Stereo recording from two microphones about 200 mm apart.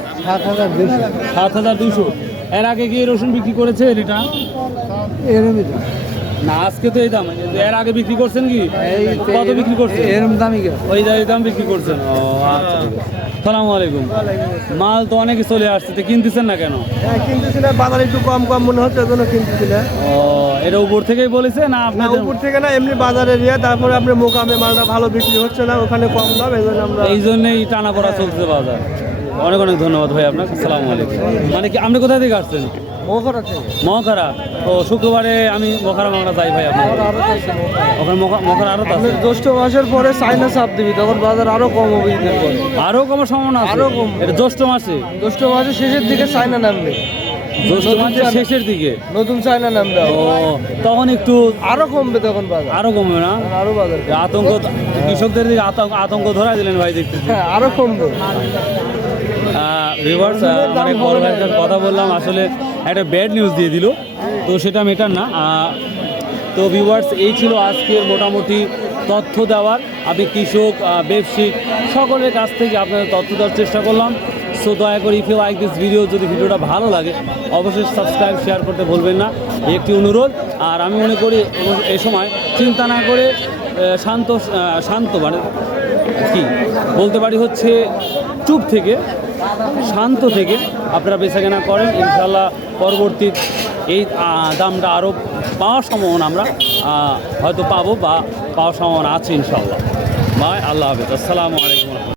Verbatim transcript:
সাত হাজার দুইশো সাত হাজার দুইশো এর আগে কি রসুন বিক্রি করেছে এটা এরকমই না, আজকে তো এই দাম। এর আগে বিক্রি করছেন কি? কত বিক্রি করছেন? এরকম দামই ওই দাম বিক্রি করছেন। ও আচ্ছা, আসসালামু আলাইকুম। মাল তো অনেকে চলে আসছে, তো কিনতেছেন না কেন? কিনতেছি না, বাজার একটু কম কম মনে হচ্ছে, ওই জন্য কিনতেছি না। ও এটা উপর থেকেই বলেছে না আপনার? উপর থেকে না, এমনি বাজারের ইয়ে। তারপরে আপনার মোকামে মালটা ভালো বিক্রি হচ্ছে না, ওখানে কম দাম, এই জন্য আমরা এই জন্যই টানা পড়া চলছে বাজার। অনেক অনেক ধন্যবাদ ভাই আপনাকে। আসসালামু আলাইকুম। মানে কি আপনি কোথা থেকে আসছেন? মহাখারা থেকে। মহাখারা? ও শুক্রবারে আমি মহাখারা মাংরা যাই ভাই। আপনার ওখানে মহাখারা আরো আছে? জ্যৈষ্ঠ মাসের পরে চাইনা চাপ দিবি, তখন বাজার আরো কম হবে। আরো কমার সম্ভাবনা আছে? আরো কম। এটা জ্যৈষ্ঠ মাসে? জ্যৈষ্ঠ মাসের শেষের দিকে চাইনা নামবে। জ্যৈষ্ঠ মাসের শেষের দিকে নতুন চাইনা নামবে। ও তখন একটু আরো কমবে, তখন বাজার আরো কমবে না? আরো বাজার আতঙ্ক, কৃষকদের দিকে আতঙ্ক আতঙ্ক ধরা দিলেন ভাই, দেখতে আরো কমবে। ভিউয়ার্স, অনেক বড় ভাইয়ের কথা বললাম, আসলে একটা ব্যাড নিউজ দিয়ে দিল, তো সেটা মেটার না। তো ভিউয়ার্স, এই ছিল আজকের মোটামুটি তথ্য দেওয়ার। আমি কৃষক, ব্যবসায়িক সকলের কাছ থেকে আপনাদের তথ্য দেওয়ার চেষ্টা করলাম। সো দয়া করে if you like this video, যদি ভিডিওটা ভালো লাগে অবশ্যই সাবস্ক্রাইব শেয়ার করতে ভুলবেন না, একটি অনুরোধ। আর আমি মনে করি এই সময় চিন্তা না করে শান্ত শান্ত মানে কি বলতে পারি হচ্ছে চুপ থেকে, শান্ত থেকে আপনারা বেচাকেনা করেন। ইনশাল্লাহ পরবর্তী এই দামটা আরও পাওয়ার সম্ভাবনা আমরা হয়তো পাবো বা পাওয়ার সম্ভাবনা আছে ইনশাল্লাহ। বাই, আল্লাহ হাফেজ, আসসালামু আলাইকুম।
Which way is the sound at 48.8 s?
Centre (ahead or behind).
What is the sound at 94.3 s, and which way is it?
Speech, 40° right (ahead or behind).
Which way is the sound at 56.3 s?
20° right (ahead or behind).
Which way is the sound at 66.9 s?
20° right (ahead or behind).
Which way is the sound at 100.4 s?
40° right (ahead or behind).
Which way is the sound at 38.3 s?
25° right (ahead or behind).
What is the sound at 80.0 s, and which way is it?
Speech, 40° right (ahead or behind).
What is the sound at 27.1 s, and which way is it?
A man's voice, 30° right (ahead or behind).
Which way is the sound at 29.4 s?
20° right (ahead or behind).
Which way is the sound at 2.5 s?
20° right (ahead or behind).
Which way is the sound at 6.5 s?
30° right (ahead or behind).